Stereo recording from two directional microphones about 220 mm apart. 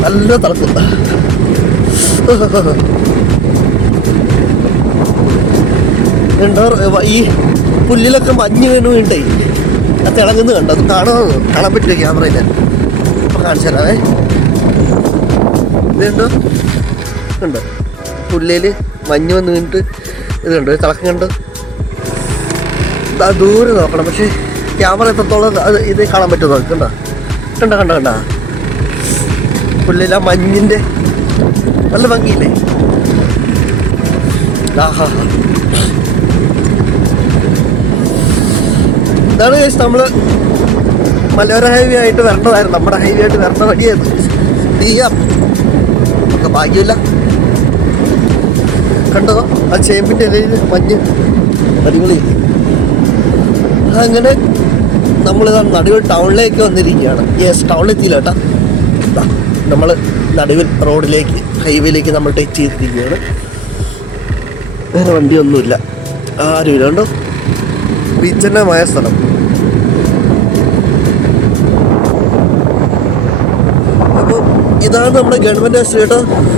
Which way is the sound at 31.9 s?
10° left (ahead or behind).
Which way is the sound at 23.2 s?
5° left (ahead or behind).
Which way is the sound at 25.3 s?
15° left (ahead or behind).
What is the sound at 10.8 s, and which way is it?
Speech, 15° left (ahead or behind).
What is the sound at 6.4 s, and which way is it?
Speech, 25° left (ahead or behind).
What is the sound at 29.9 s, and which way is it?
Speech, 10° left (ahead or behind).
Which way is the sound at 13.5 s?
20° left (ahead or behind).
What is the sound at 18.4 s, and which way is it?
Speech, 5° left (ahead or behind).